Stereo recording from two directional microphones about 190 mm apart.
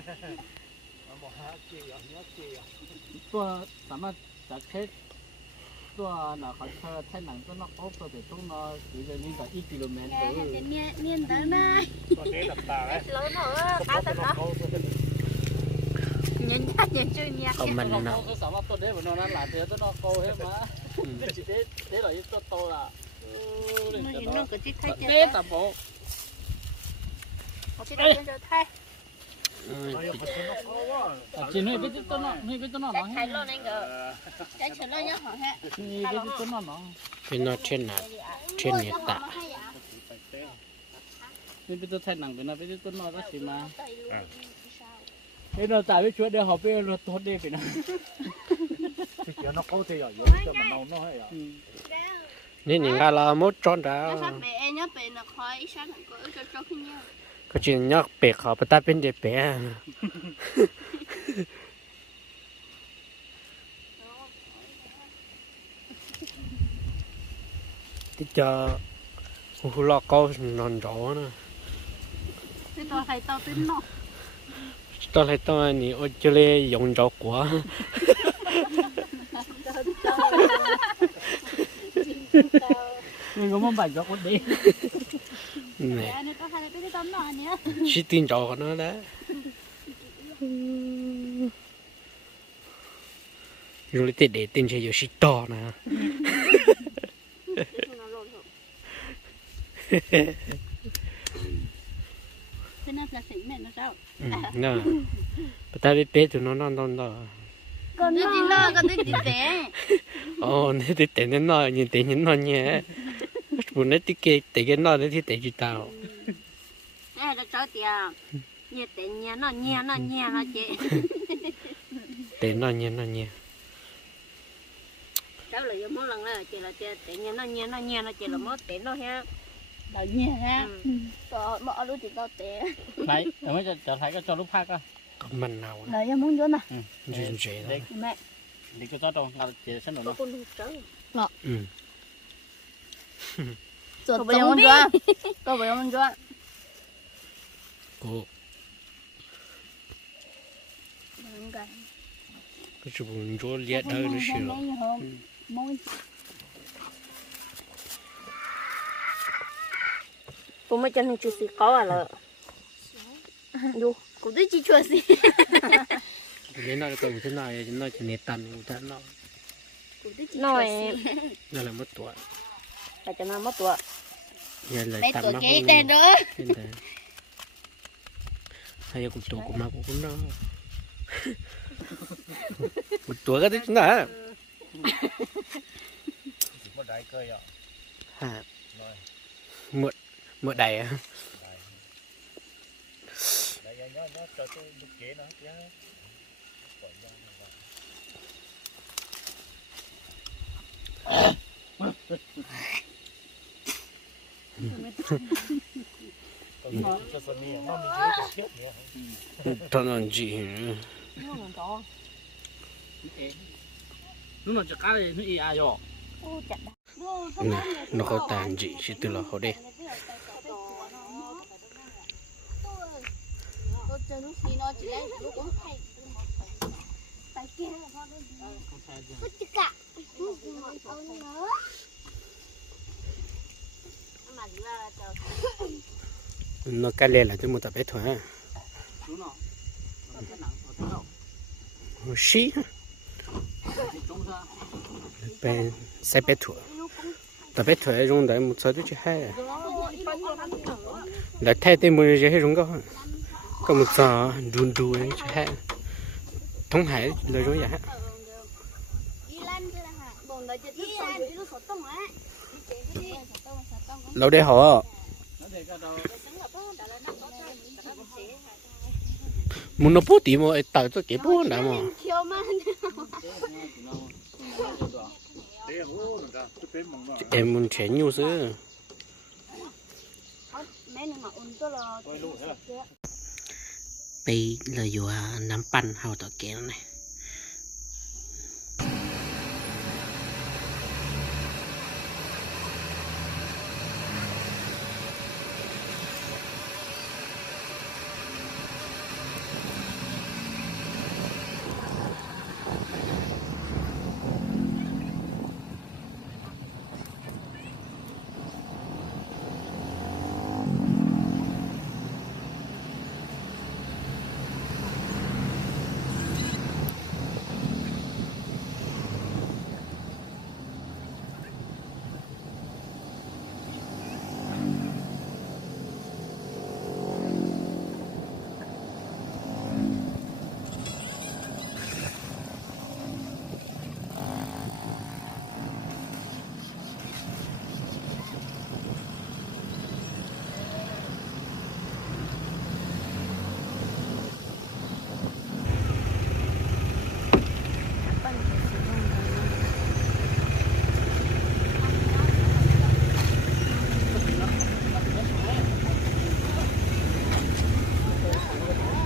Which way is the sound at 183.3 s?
Centre (ahead or behind).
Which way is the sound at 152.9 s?
Centre (ahead or behind).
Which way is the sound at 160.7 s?
15° right (ahead or behind).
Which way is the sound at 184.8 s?
35° right (ahead or behind).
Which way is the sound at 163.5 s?
60° left (ahead or behind).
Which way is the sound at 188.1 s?
15° left (ahead or behind).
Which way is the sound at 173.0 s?
10° right (ahead or behind).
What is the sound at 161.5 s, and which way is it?
Speech, centre (ahead or behind).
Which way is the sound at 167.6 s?
Centre (ahead or behind).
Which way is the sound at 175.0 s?
40° left (ahead or behind).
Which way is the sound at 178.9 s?
5° right (ahead or behind).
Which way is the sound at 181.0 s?
5° right (ahead or behind).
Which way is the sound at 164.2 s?
70° left (ahead or behind).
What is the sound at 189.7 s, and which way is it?
Speech, 5° left (ahead or behind).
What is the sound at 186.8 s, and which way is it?
Speech, 55° left (ahead or behind).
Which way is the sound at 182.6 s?
40° right (ahead or behind).